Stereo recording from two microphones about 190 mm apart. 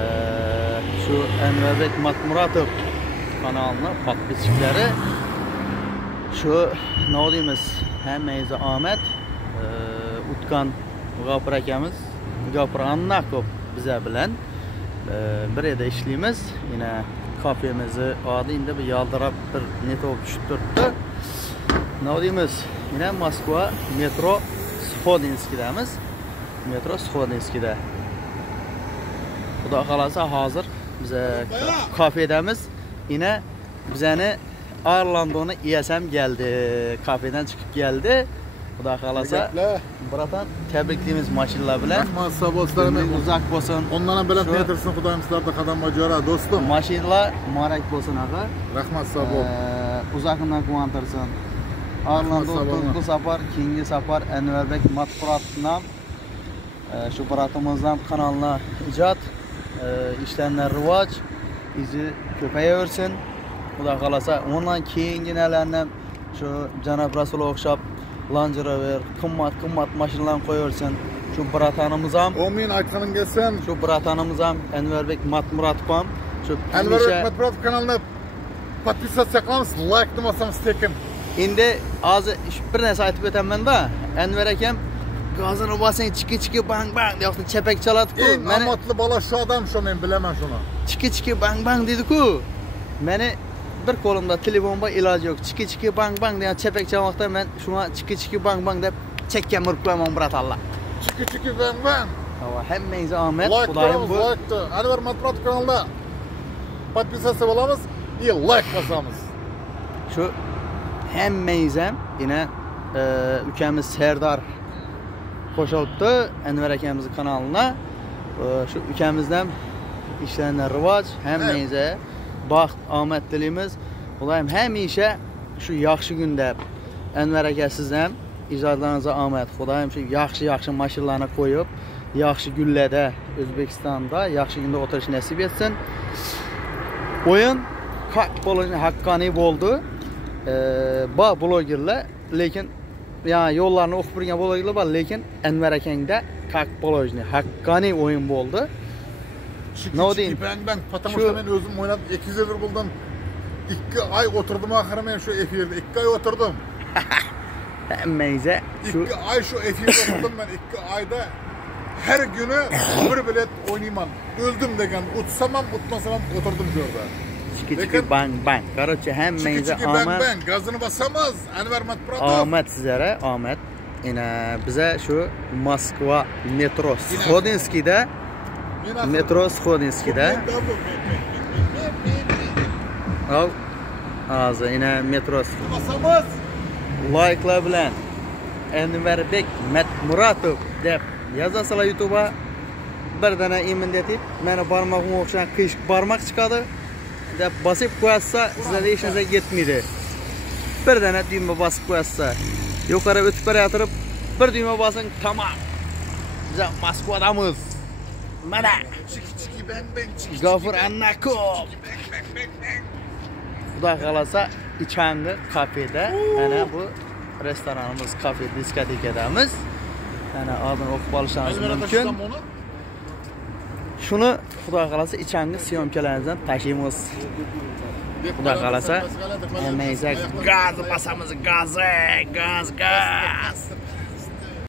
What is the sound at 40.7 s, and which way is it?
Speech, 5° left (ahead or behind).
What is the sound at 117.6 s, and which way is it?
Speech, centre (ahead or behind).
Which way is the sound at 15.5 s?
Centre (ahead or behind).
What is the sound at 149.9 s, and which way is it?
Speech, 5° right (ahead or behind).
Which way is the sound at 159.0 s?
5° right (ahead or behind).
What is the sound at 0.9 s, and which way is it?
Vehicle, 35° left (ahead or behind).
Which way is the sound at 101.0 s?
25° right (ahead or behind).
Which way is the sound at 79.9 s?
20° left (ahead or behind).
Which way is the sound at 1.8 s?
Centre (ahead or behind).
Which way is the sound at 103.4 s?
20° right (ahead or behind).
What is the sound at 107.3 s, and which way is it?
Speech, 15° right (ahead or behind).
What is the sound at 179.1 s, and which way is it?
Speech, 10° left (ahead or behind).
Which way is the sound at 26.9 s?
Centre (ahead or behind).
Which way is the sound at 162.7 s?
5° left (ahead or behind).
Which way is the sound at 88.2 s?
20° right (ahead or behind).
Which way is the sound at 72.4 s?
15° right (ahead or behind).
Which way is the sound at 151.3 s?
10° right (ahead or behind).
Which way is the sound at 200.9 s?
10° left (ahead or behind).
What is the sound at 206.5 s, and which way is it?
Speech, 10° left (ahead or behind).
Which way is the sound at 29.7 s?
Centre (ahead or behind).